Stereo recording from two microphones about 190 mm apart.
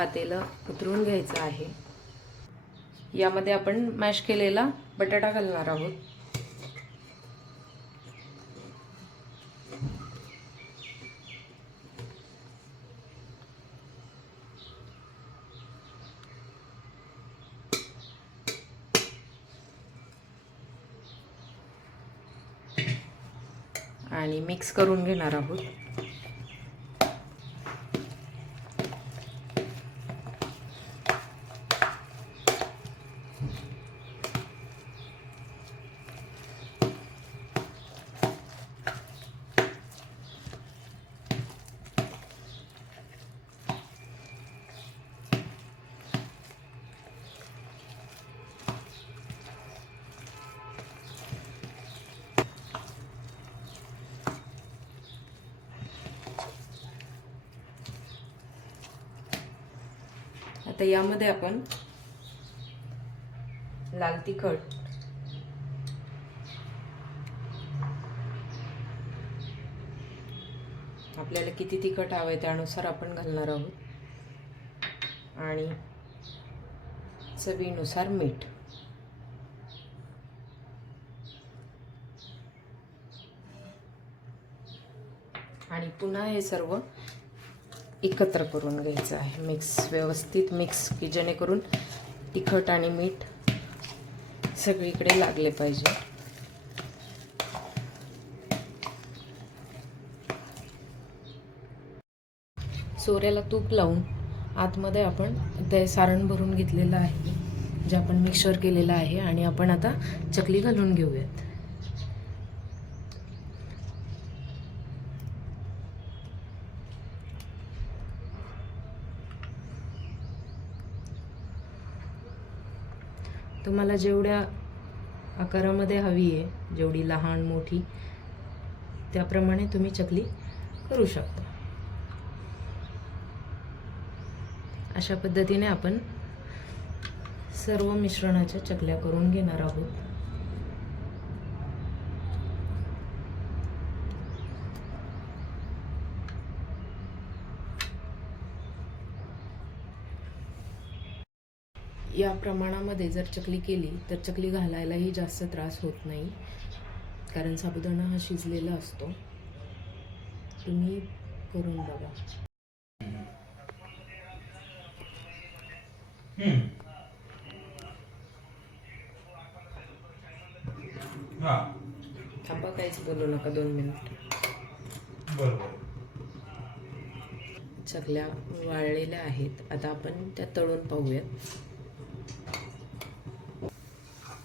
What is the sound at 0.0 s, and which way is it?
Speech, 5° left (ahead or behind).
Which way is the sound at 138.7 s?
70° left (ahead or behind).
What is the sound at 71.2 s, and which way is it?
Speech, 35° left (ahead or behind).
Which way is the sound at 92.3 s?
25° left (ahead or behind).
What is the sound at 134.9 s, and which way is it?
Speech, 60° left (ahead or behind).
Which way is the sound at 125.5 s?
60° left (ahead or behind).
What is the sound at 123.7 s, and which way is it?
Speech, 65° left (ahead or behind).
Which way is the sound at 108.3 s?
50° left (ahead or behind).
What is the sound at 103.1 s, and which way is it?
A woman's voice, 30° left (ahead or behind).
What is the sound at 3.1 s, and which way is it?
Speech, 10° right (ahead or behind).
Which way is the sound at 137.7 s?
65° left (ahead or behind).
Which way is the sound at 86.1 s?
5° left (ahead or behind).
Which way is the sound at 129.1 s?
60° left (ahead or behind).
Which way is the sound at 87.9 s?
25° left (ahead or behind).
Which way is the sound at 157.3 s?
45° left (ahead or behind).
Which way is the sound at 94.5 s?
35° left (ahead or behind).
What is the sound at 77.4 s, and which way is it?
Speech, 25° left (ahead or behind).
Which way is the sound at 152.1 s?
40° left (ahead or behind).